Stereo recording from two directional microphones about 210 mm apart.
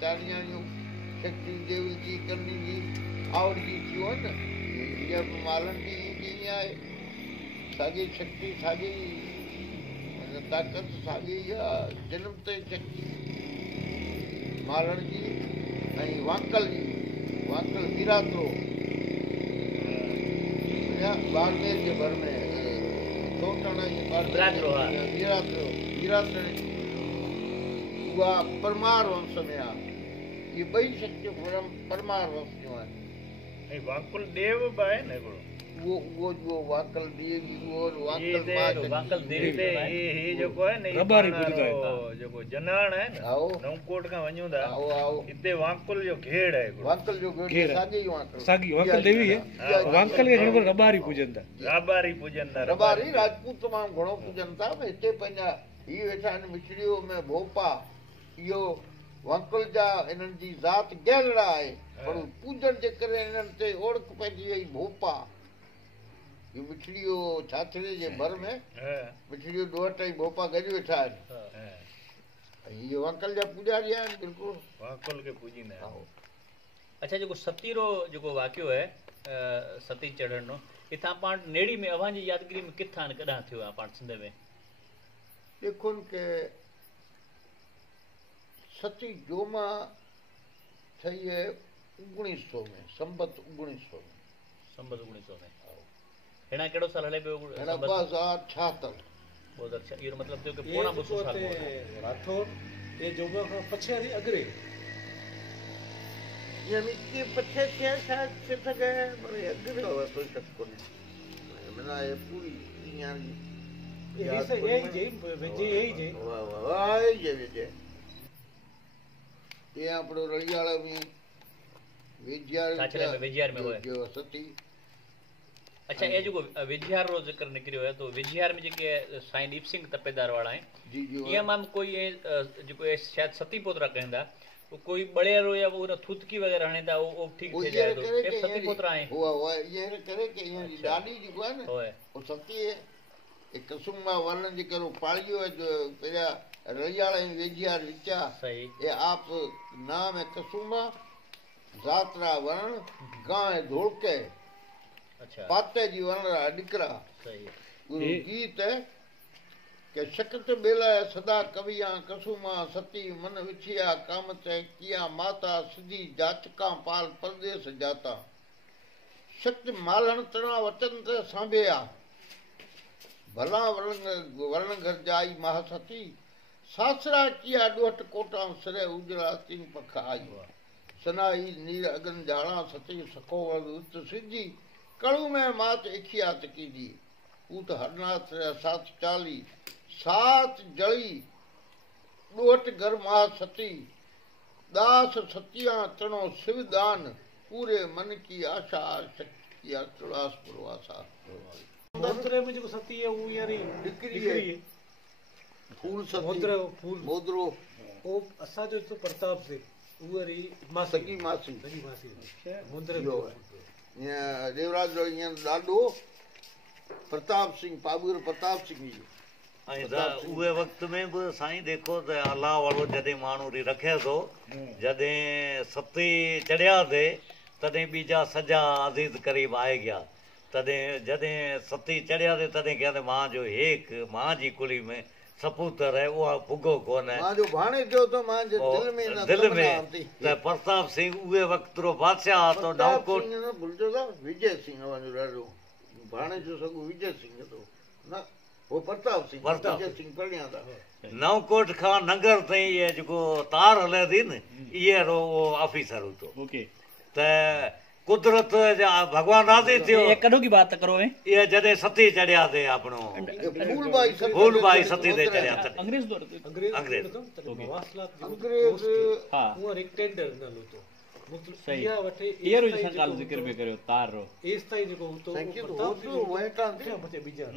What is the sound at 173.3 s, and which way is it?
A man's voice, 20° left (ahead or behind).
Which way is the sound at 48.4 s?
50° left (ahead or behind).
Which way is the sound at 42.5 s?
Centre (ahead or behind).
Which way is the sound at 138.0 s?
20° left (ahead or behind).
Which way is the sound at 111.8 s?
15° right (ahead or behind).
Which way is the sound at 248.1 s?
15° right (ahead or behind).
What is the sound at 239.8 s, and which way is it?
A man's voice, 20° right (ahead or behind).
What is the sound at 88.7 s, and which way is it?
Speech, 25° left (ahead or behind).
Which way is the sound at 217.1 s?
20° right (ahead or behind).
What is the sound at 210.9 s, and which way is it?
A man's voice, 20° right (ahead or behind).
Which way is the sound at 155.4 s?
20° left (ahead or behind).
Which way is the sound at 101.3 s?
20° left (ahead or behind).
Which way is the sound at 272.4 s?
35° right (ahead or behind).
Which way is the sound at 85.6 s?
20° left (ahead or behind).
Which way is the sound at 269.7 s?
20° left (ahead or behind).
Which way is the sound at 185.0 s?
20° left (ahead or behind).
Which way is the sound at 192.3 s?
25° left (ahead or behind).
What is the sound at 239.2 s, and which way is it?
A man's voice, 5° right (ahead or behind).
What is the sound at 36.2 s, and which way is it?
Speech, 20° left (ahead or behind).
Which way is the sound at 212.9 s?
20° left (ahead or behind).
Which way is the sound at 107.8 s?
15° right (ahead or behind).